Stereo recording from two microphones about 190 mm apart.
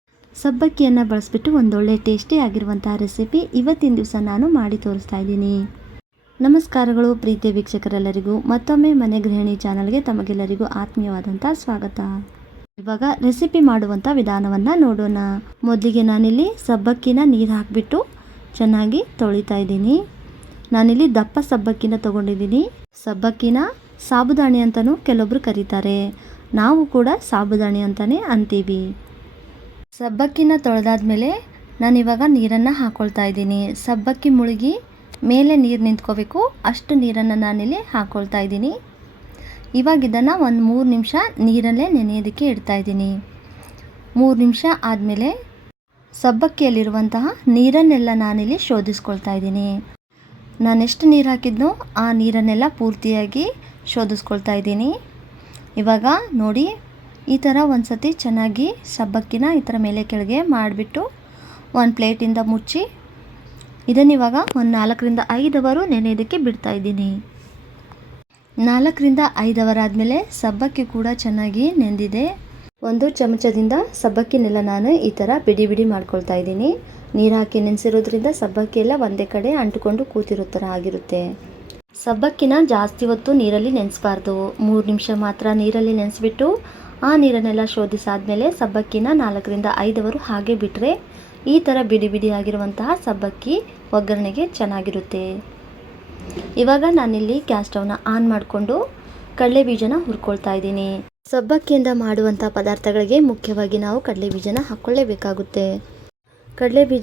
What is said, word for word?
ಸಬ್ಬಕ್ಕಿಯನ್ನು ಬಳಸಿಬಿಟ್ಟು ಒಂದೊಳ್ಳೆ ಟೇಸ್ಟಿ ಆಗಿರುವಂಥ ರೆಸಿಪಿ ಇವತ್ತಿನ ದಿವಸ ನಾನು ಮಾಡಿ ತೋರಿಸ್ತಾ ಇದ್ದೀನಿ. ನಮಸ್ಕಾರಗಳು ಪ್ರೀತಿಯ ವೀಕ್ಷಕರೆಲ್ಲರಿಗೂ, ಮತ್ತೊಮ್ಮೆ ಮನೆ ಗೃಹಿಣಿ ಚಾನಲ್ಗೆ ತಮಗೆಲ್ಲರಿಗೂ ಆತ್ಮೀಯವಾದಂಥ ಸ್ವಾಗತ. ಇವಾಗ ರೆಸಿಪಿ ಮಾಡುವಂಥ ವಿಧಾನವನ್ನು ನೋಡೋಣ. ಮೊದಲಿಗೆ ನಾನಿಲ್ಲಿ ಸಬ್ಬಕ್ಕಿನ ನೀರು ಹಾಕಿಬಿಟ್ಟು ಚೆನ್ನಾಗಿ ತೊಳಿತಾ ಇದ್ದೀನಿ. ನಾನಿಲ್ಲಿ ದಪ್ಪ ಸಬ್ಬಕ್ಕಿನ ತೊಗೊಂಡಿದ್ದೀನಿ. ಸಬ್ಬಕ್ಕಿನ ಸಾಬುದಾಣಿ ಅಂತಲೂ ಕೆಲವೊಬ್ರು ಕರೀತಾರೆ, ನಾವು ಕೂಡ ಸಾಬುದಾಣಿ ಅಂತಲೇ ಅಂತೀವಿ. ಸಬ್ಬಕ್ಕಿನ ತೊಳೆದಾದ್ಮೇಲೆ ನಾನಿವಾಗ ನೀರನ್ನು ಹಾಕ್ಕೊಳ್ತಾ ಇದ್ದೀನಿ. ಸಬ್ಬಕ್ಕಿ ಮುಳುಗಿ ಮೇಲೆ ನೀರು ನಿಂತ್ಕೋಬೇಕು, ಅಷ್ಟು ನೀರನ್ನು ನಾನಿಲ್ಲಿ ಹಾಕ್ಕೊಳ್ತಾ ಇದ್ದೀನಿ. ಇವಾಗ ಇದನ್ನು ಒಂದು ಮೂರು ನಿಮಿಷ ನೀರಲ್ಲೇ ನೆನೆಯೋದಕ್ಕೆ ಇಡ್ತಾ ಇದ್ದೀನಿ. ಮೂರು ನಿಮಿಷ ಆದಮೇಲೆ ಸಬ್ಬಕ್ಕಿಯಲ್ಲಿರುವಂತಹ ನೀರನ್ನೆಲ್ಲ ನಾನಿಲ್ಲಿ ಶೋಧಿಸ್ಕೊಳ್ತಾ ಇದ್ದೀನಿ. ನಾನೆಷ್ಟು ನೀರು ಹಾಕಿದ್ನೋ ಆ ನೀರನ್ನೆಲ್ಲ ಪೂರ್ತಿಯಾಗಿ ಶೋಧಿಸ್ಕೊಳ್ತಾ ಇದ್ದೀನಿ. ಇವಾಗ ನೋಡಿ, ಈ ಥರ ಒಂದು ಸತಿ ಚೆನ್ನಾಗಿ ಸಬ್ಬಕ್ಕಿನ ಈ ಥರ ಮೇಲೆ ಕೆಳಗೆ ಮಾಡಿಬಿಟ್ಟು ಒಂದು ಪ್ಲೇಟಿಂದ ಮುಚ್ಚಿ ಇದನ್ನಿವಾಗ ಒಂದು ನಾಲ್ಕರಿಂದ ಐದು ಅವರು ನೆನೆಯೋದಕ್ಕೆ ಬಿಡ್ತಾ ಇದ್ದೀನಿ. ನಾಲ್ಕರಿಂದ ಐದು ಅವರ್ ಆದಮೇಲೆ ಸಬ್ಬಕ್ಕಿ ಕೂಡ ಚೆನ್ನಾಗಿ ನೆಂದಿದೆ. ಒಂದು ಚಮಚದಿಂದ ಸಬ್ಬಕ್ಕಿನೆಲ್ಲ ನಾನು ಈ ಥರ ಬಿಡಿ ಬಿಡಿ ಮಾಡ್ಕೊಳ್ತಾ ಇದ್ದೀನಿ. ನೀರು ಹಾಕಿ ನೆನೆಸಿರೋದ್ರಿಂದ ಸಬ್ಬಕ್ಕಿ ಎಲ್ಲ ಒಂದೇ ಕಡೆ ಅಂಟಿಕೊಂಡು ಕೂತಿರೋ ಥರ ಆಗಿರುತ್ತೆ. ಸಬ್ಬಕ್ಕಿನ ಜಾಸ್ತಿ ಹೊತ್ತು ನೀರಲ್ಲಿ ನೆನೆಸಬಾರ್ದು. ಮೂರು ನಿಮಿಷ ಮಾತ್ರ ನೀರಲ್ಲಿ ನೆನೆಸ್ಬಿಟ್ಟು ಆ ನೀರನ್ನೆಲ್ಲ ಶೋಧಿಸಾದ್ಮೇಲೆ ಸಬ್ಬಕ್ಕಿನ ನಾಲ್ಕರಿಂದ ಐದವರು ಹಾಗೆ ಬಿಟ್ಟರೆ ಈ ಥರ ಬಿಡಿ ಬಿಡಿ ಆಗಿರುವಂತಹ ಸಬ್ಬಕ್ಕಿ ಒಗ್ಗರಣೆಗೆ ಚೆನ್ನಾಗಿರುತ್ತೆ. ಇವಾಗ ನಾನಿಲ್ಲಿ ಗ್ಯಾಸ್ ಸ್ಟವ್ನ ಆನ್ ಮಾಡಿಕೊಂಡು ಕಡಲೆ ಬೀಜನ ಹುರ್ಕೊಳ್ತಾ ಇದ್ದೀನಿ. ಸಬ್ಬಕ್ಕಿಯಿಂದ ಮಾಡುವಂಥ ಪದಾರ್ಥಗಳಿಗೆ ಮುಖ್ಯವಾಗಿ ನಾವು ಕಡಲೆ ಬೀಜನ ಹಾಕ್ಕೊಳ್ಳೇಬೇಕಾಗುತ್ತೆ. ಕಡಲೆ ಬೀಜ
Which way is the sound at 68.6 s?
15° right (ahead or behind).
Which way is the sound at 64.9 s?
45° right (ahead or behind).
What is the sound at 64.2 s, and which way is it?
A woman's voice, 15° right (ahead or behind).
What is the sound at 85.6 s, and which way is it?
Speech, 5° right (ahead or behind).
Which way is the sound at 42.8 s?
20° right (ahead or behind).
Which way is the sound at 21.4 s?
15° right (ahead or behind).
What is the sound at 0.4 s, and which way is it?
A woman's voice, 15° right (ahead or behind).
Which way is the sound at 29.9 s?
20° right (ahead or behind).